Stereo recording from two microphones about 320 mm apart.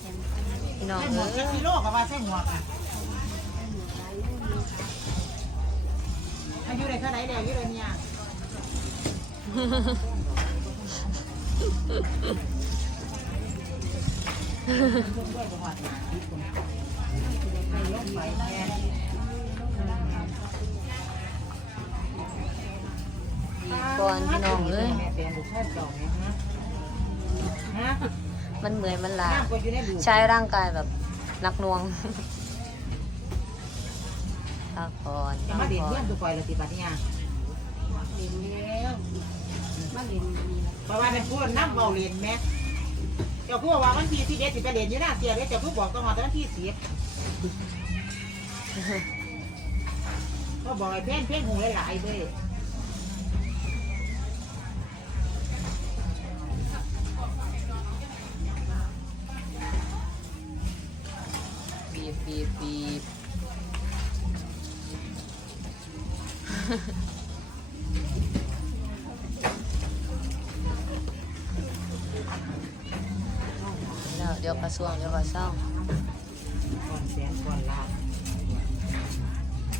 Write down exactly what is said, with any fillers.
พี่น้องเอ้ยกิโลกับว่าเส้นหัวกันอายุได้เท่าไหร่เด็กอายุได้เนี่ยก่อนพี่น้องเลยมันเหมือนมันลาใช้ร่างกายแบบหนักหน่วงพักผ่อนพักผ่อนมาเด่นเพื่อนตัวปล่อยเลยติดปัญญาเด่นแล้วมาเด่นเพราะว่าเป็นพูดน้ำเบาเรียนแม่เจ้าพูดว่าวันที่ที่เด็ดสิไปเด่นอยู่หน้าเสียเด็ดเจ้าพูดบอกต้องมาตอนที่เสียก็บอกไอ้เพ่นเพ่นหูหลายๆเลยบีบบีบบีบเดี๋ยวกระทรวงเดี๋ยวกระเศร้าก่อนแสนก่อนลา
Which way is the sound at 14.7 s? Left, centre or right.
Centre.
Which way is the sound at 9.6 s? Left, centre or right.
Centre.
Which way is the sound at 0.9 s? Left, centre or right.
Centre.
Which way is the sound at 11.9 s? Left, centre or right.
Centre.